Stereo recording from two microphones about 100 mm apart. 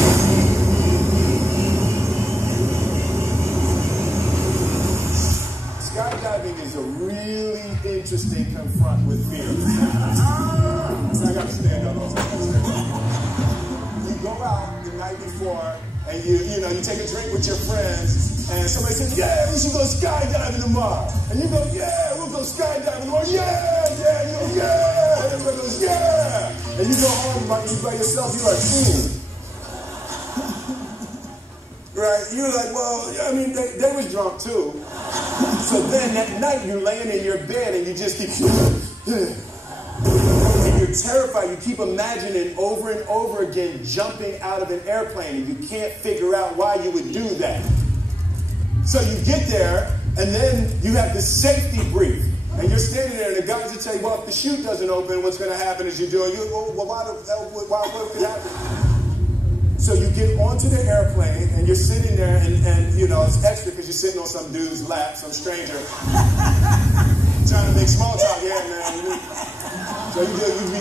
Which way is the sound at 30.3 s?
30° right (ahead or behind).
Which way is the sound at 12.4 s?
25° right (ahead or behind).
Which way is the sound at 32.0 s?
30° right (ahead or behind).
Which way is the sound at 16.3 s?
25° right (ahead or behind).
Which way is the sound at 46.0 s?
25° right (ahead or behind).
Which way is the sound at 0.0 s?
25° right (ahead or behind).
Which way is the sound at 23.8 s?
25° right (ahead or behind).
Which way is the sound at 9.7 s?
25° right (ahead or behind).